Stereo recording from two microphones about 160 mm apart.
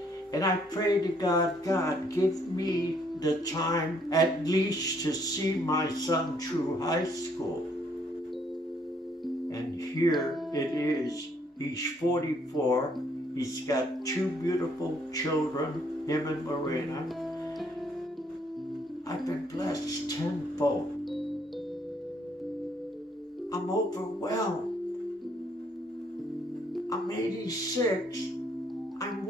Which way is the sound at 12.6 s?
20° left (ahead or behind).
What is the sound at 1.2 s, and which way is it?
Music, 20° left (ahead or behind).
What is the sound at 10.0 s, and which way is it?
Music, 25° left (ahead or behind).